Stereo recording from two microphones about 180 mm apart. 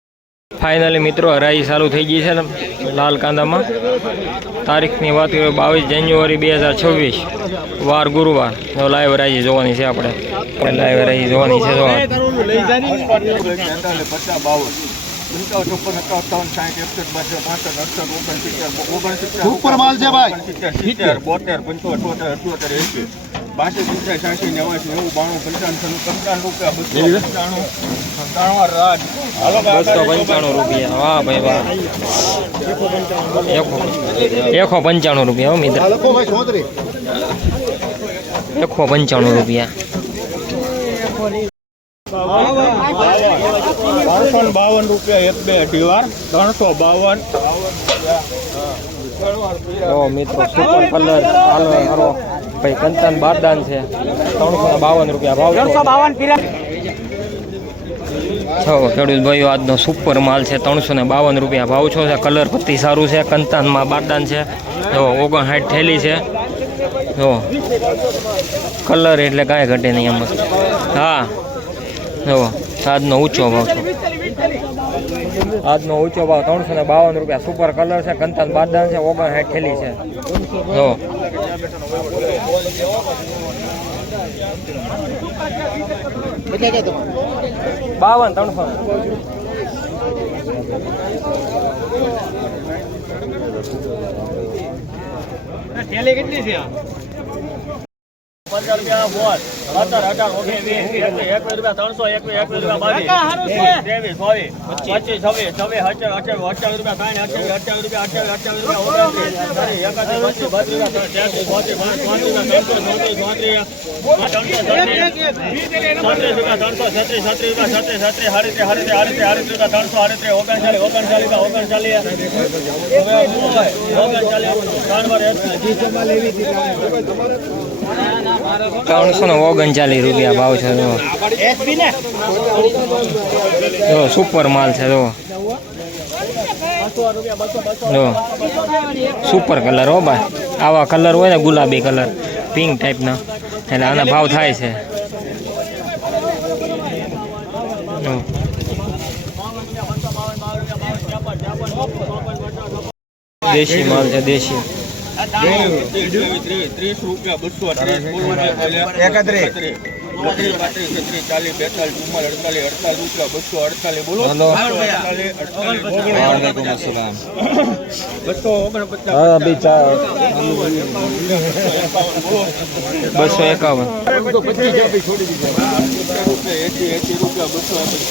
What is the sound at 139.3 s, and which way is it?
A man's voice, 5° left (ahead or behind).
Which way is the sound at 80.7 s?
Centre (ahead or behind).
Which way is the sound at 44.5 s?
50° left (ahead or behind).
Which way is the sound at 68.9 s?
5° right (ahead or behind).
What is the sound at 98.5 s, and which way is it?
Speech, 25° right (ahead or behind).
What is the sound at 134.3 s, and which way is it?
Speech, 5° left (ahead or behind).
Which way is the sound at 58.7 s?
10° right (ahead or behind).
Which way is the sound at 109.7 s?
15° right (ahead or behind).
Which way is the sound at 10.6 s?
10° right (ahead or behind).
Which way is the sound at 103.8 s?
15° right (ahead or behind).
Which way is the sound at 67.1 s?
5° right (ahead or behind).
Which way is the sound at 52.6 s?
15° left (ahead or behind).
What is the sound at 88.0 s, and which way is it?
Speech, 15° left (ahead or behind).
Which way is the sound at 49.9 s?
15° left (ahead or behind).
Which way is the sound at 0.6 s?
5° left (ahead or behind).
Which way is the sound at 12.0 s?
70° right (ahead or behind).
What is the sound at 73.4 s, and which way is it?
Speech, 20° left (ahead or behind).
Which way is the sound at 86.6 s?
50° right (ahead or behind).